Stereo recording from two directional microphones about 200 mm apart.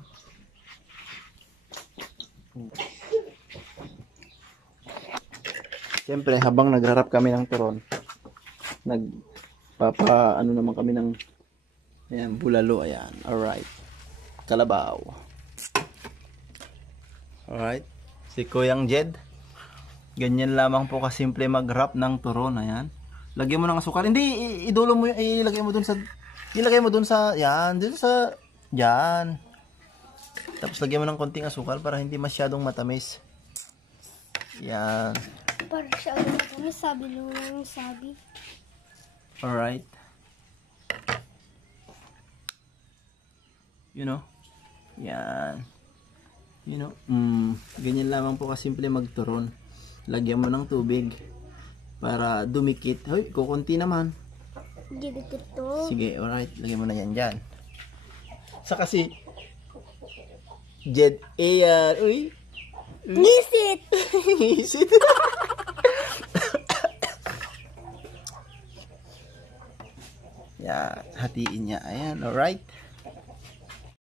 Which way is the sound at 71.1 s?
Centre (ahead or behind).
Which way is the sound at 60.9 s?
20° left (ahead or behind).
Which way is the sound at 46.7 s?
20° left (ahead or behind).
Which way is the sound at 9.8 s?
20° right (ahead or behind).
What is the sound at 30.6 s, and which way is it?
Speech, 5° left (ahead or behind).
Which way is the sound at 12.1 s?
45° right (ahead or behind).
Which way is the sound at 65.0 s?
5° left (ahead or behind).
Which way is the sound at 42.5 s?
10° left (ahead or behind).